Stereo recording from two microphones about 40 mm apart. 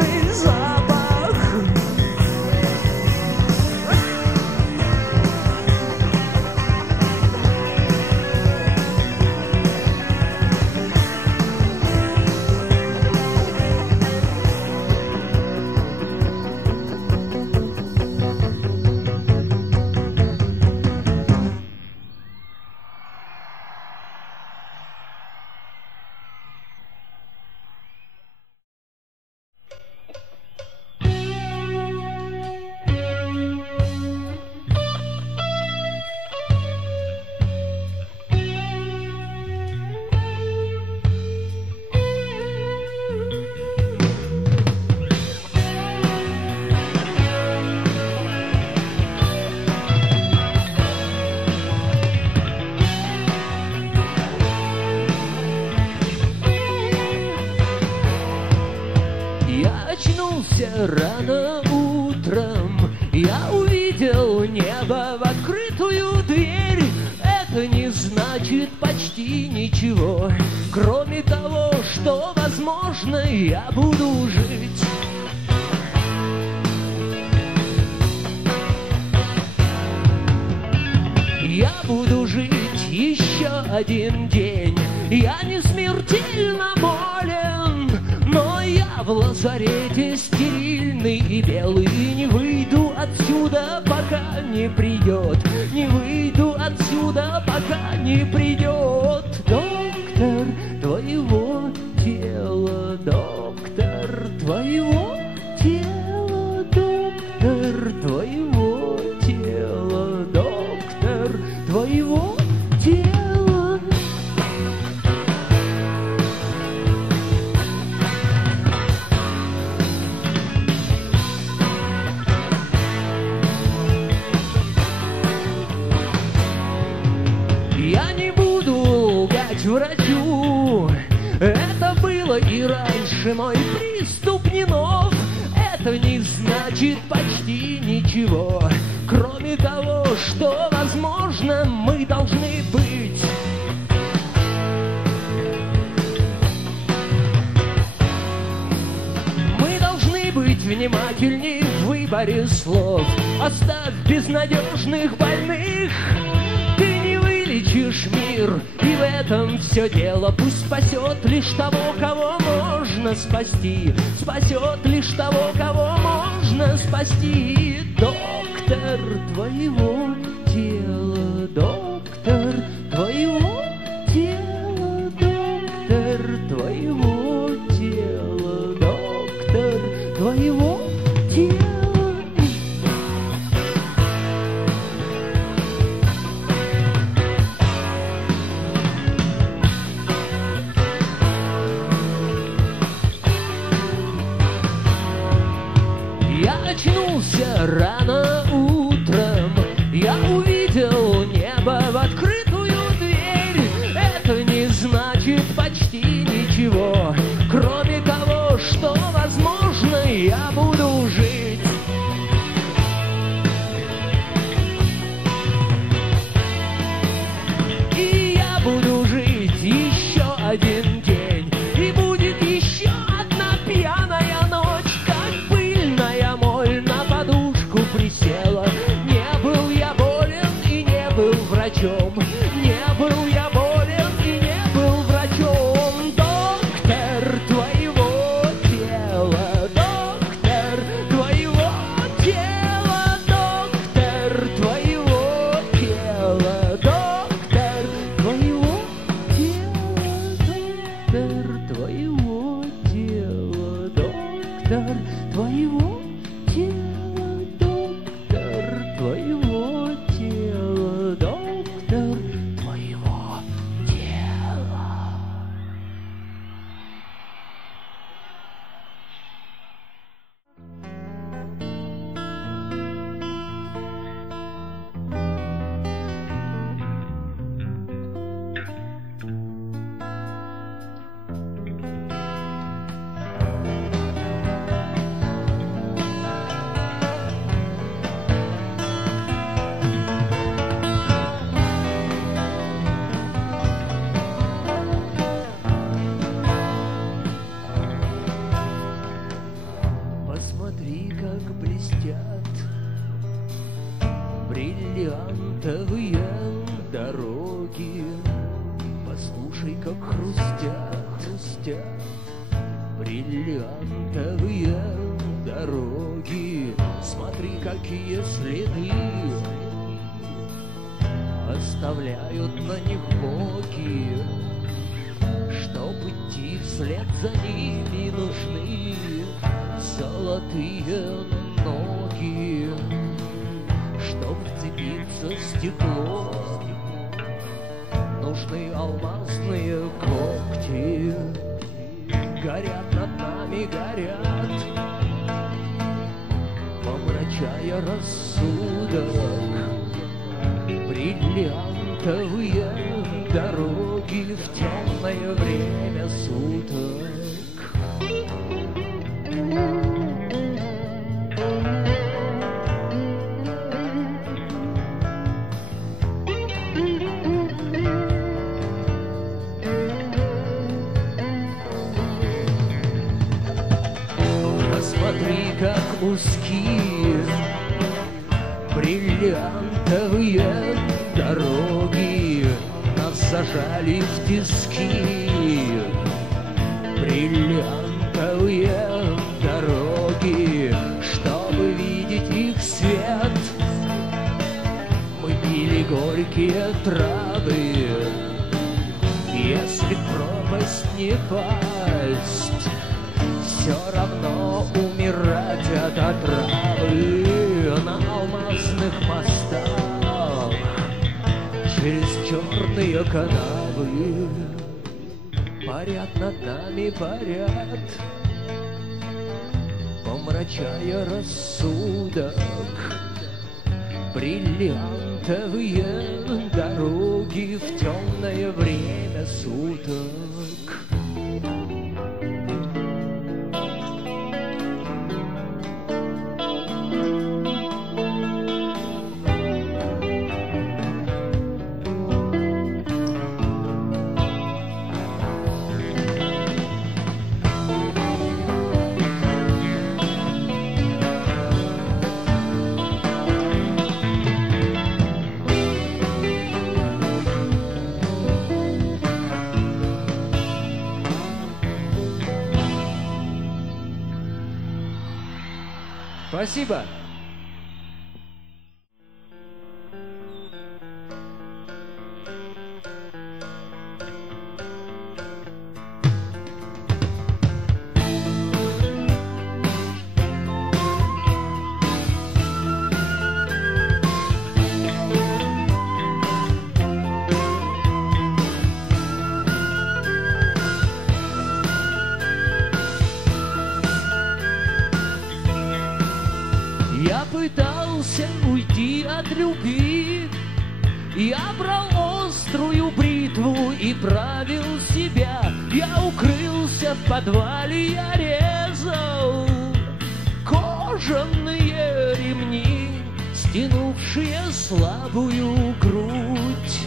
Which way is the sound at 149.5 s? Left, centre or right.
Right.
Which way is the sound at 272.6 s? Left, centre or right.
Right.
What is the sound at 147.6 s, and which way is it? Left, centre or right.
Music, right.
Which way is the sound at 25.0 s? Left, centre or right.
Right.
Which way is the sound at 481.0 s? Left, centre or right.
Right.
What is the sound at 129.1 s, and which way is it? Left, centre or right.
Music, right.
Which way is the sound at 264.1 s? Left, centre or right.
Right.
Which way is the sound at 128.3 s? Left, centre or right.
Right.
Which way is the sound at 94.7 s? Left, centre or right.
Right.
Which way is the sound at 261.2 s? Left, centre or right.
Right.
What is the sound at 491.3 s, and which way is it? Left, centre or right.
Music, centre.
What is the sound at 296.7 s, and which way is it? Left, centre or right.
Music, right.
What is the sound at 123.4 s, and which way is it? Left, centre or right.
Music, right.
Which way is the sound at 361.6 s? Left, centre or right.
Right.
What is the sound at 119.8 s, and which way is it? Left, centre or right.
Music, right.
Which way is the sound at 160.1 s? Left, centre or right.
Right.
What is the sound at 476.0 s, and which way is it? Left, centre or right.
Music, right.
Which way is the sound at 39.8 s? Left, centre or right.
Right.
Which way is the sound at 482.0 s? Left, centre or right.
Right.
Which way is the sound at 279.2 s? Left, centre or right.
Right.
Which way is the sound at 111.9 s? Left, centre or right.
Right.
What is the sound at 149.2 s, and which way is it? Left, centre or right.
Music, right.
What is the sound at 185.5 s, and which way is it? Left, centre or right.
Music, right.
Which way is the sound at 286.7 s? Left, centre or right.
Right.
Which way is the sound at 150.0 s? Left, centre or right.
Right.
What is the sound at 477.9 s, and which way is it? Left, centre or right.
Music, right.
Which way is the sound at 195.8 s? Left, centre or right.
Right.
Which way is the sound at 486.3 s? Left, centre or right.
Centre.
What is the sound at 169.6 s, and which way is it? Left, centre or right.
Music, right.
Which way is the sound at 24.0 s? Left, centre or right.
Right.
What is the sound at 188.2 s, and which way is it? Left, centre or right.
Music, right.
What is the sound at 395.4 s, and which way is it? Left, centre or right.
Music, right.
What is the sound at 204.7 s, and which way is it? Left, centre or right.
Music, right.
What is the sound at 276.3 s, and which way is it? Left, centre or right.
Music, right.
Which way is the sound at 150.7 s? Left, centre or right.
Right.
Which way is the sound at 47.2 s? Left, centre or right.
Right.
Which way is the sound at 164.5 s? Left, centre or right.
Right.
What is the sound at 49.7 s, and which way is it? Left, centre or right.
Music, right.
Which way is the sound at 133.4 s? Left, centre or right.
Right.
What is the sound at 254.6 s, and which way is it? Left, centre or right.
Music, right.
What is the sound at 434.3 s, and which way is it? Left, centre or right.
Music, right.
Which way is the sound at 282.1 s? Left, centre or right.
Right.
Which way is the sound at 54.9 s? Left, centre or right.
Right.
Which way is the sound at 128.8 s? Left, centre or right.
Right.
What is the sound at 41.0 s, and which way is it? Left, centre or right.
Music, right.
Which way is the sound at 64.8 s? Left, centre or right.
Right.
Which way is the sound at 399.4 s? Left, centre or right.
Right.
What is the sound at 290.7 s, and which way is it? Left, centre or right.
Music, right.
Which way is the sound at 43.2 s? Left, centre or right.
Right.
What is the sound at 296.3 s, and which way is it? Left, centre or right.
Music, right.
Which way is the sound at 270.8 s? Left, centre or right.
Right.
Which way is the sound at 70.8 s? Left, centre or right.
Right.